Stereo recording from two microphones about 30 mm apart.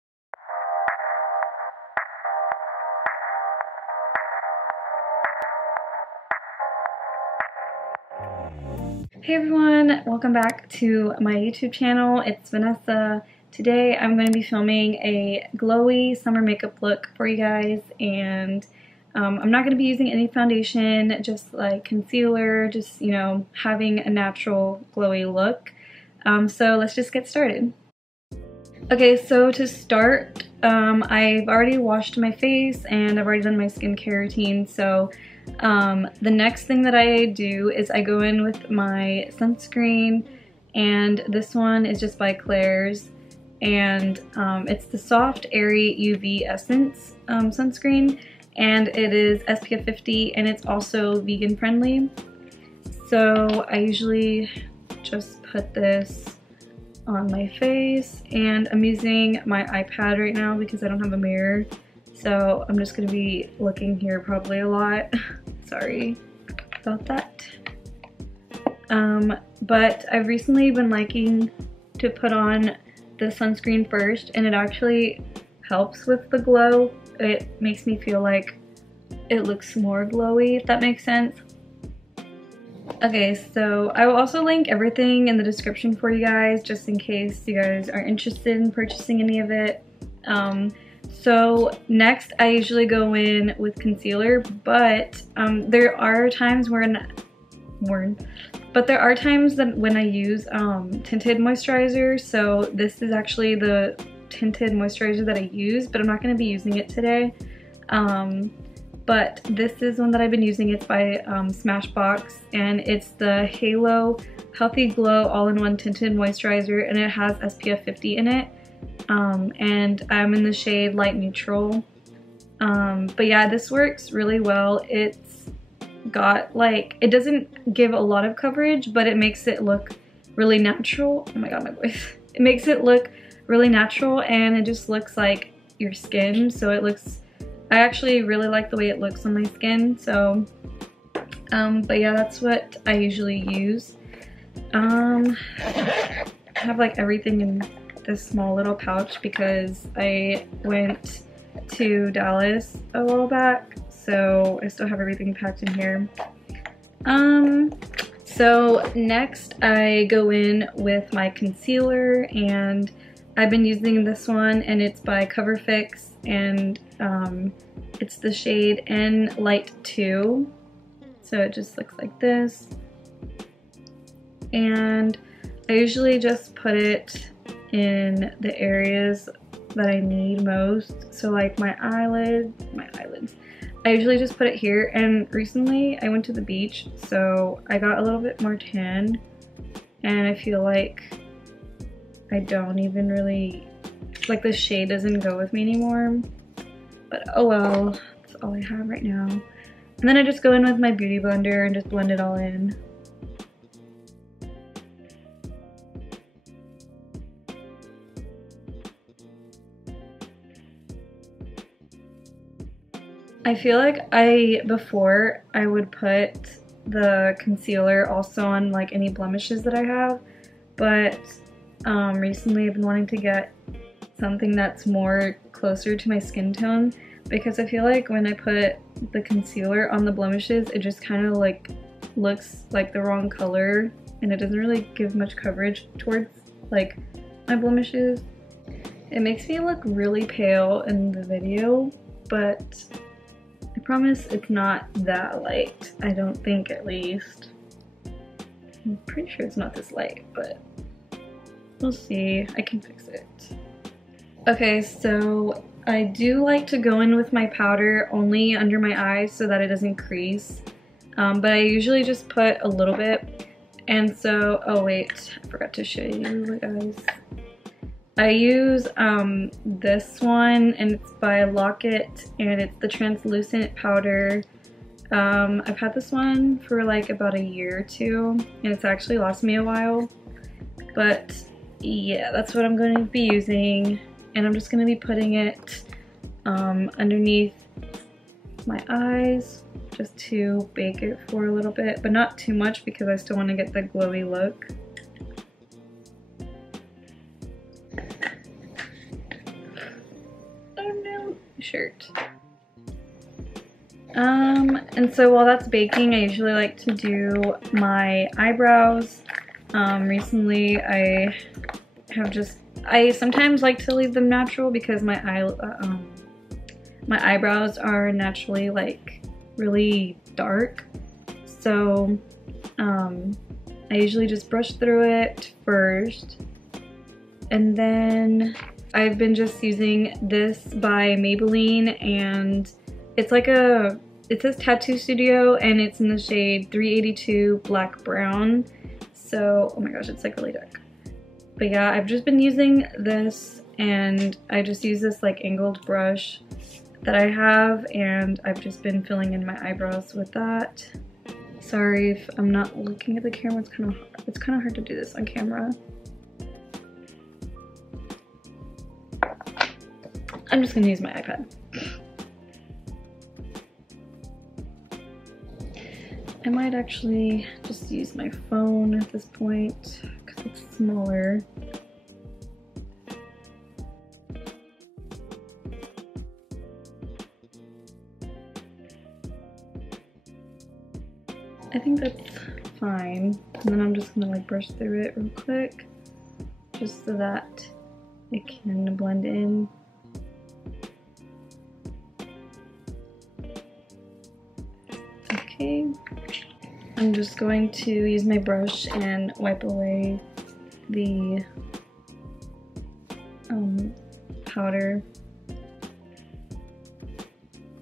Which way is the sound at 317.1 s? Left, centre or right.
Centre.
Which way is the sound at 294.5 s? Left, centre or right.
Centre.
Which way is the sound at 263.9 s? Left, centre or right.
Centre.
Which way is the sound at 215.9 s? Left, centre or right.
Centre.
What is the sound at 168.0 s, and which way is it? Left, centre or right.
Speech, centre.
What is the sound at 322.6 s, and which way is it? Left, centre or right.
Music, centre.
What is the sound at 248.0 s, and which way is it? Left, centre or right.
Music, centre.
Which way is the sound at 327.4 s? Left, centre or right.
Centre.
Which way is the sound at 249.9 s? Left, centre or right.
Centre.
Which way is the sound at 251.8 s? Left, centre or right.
Centre.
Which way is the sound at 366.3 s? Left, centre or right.
Centre.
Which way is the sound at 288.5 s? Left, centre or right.
Centre.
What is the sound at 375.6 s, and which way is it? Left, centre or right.
Music, centre.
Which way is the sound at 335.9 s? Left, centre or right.
Centre.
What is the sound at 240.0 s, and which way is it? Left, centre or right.
A woman's voice, centre.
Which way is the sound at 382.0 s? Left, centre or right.
Centre.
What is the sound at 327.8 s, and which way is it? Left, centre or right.
A woman's voice, centre.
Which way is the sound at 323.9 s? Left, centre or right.
Centre.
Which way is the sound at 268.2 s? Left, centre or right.
Centre.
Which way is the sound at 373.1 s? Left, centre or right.
Centre.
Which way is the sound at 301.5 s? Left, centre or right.
Centre.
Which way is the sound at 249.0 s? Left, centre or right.
Centre.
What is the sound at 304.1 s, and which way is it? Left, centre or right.
Speech, centre.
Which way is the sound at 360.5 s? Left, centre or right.
Centre.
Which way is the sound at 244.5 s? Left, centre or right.
Centre.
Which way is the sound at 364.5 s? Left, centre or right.
Centre.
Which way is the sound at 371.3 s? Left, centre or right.
Centre.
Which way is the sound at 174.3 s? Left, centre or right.
Centre.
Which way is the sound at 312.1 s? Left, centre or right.
Centre.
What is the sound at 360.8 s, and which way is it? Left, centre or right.
Speech, centre.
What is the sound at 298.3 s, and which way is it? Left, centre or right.
Music, centre.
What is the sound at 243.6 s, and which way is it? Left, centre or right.
Music, centre.